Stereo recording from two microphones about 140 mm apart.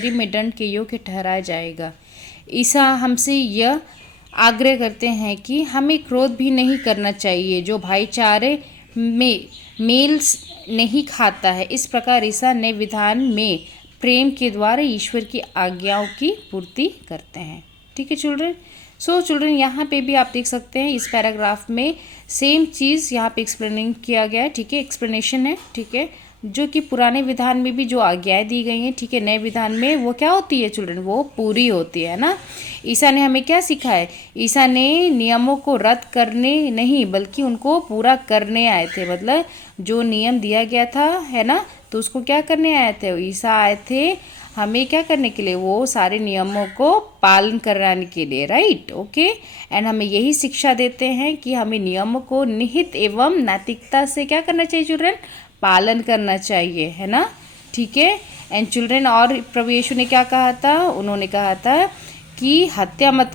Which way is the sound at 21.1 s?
25° left (ahead or behind).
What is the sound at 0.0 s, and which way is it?
A woman's voice, 20° left (ahead or behind).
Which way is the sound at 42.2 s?
20° left (ahead or behind).